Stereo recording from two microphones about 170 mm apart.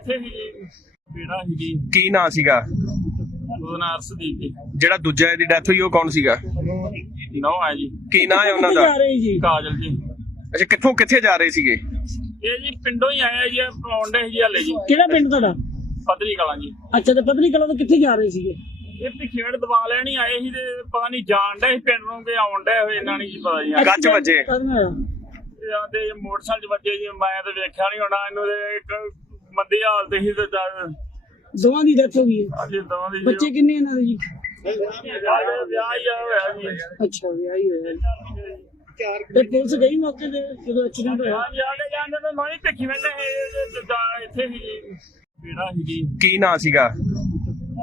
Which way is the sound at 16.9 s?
45° left (ahead or behind).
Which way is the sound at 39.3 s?
45° left (ahead or behind).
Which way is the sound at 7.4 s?
Centre (ahead or behind).